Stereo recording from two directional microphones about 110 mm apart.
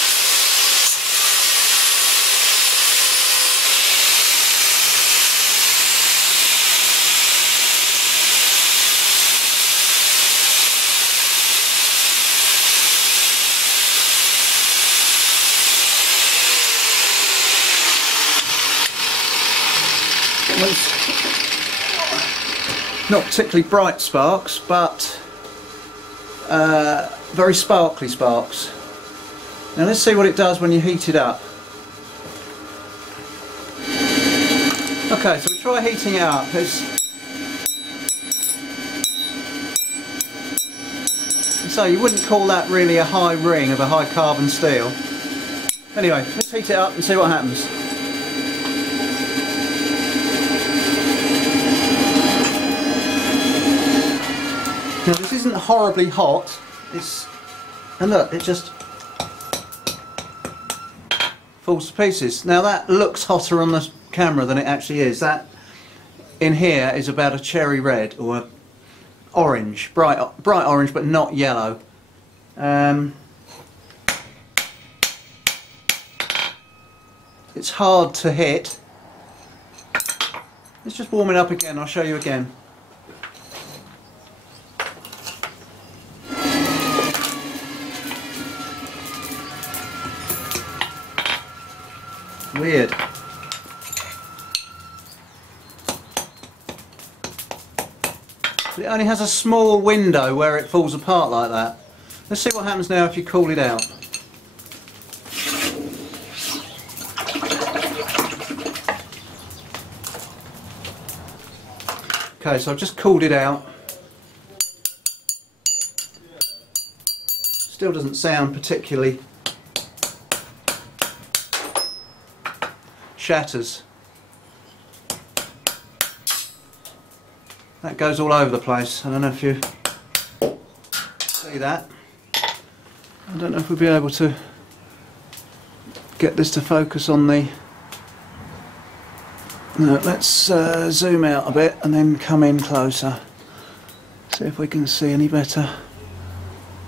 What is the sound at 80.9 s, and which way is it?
Speech, 5° right (ahead or behind).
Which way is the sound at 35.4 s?
10° right (ahead or behind).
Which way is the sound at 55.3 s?
25° right (ahead or behind).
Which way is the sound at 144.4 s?
10° right (ahead or behind).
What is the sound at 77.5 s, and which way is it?
Speech, 5° right (ahead or behind).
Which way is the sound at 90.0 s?
5° right (ahead or behind).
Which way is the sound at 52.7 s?
Centre (ahead or behind).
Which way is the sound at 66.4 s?
5° right (ahead or behind).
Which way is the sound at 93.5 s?
Centre (ahead or behind).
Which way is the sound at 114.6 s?
Centre (ahead or behind).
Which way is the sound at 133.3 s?
15° right (ahead or behind).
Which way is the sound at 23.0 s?
5° right (ahead or behind).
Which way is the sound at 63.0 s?
5° right (ahead or behind).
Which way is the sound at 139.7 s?
Centre (ahead or behind).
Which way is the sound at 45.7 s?
15° right (ahead or behind).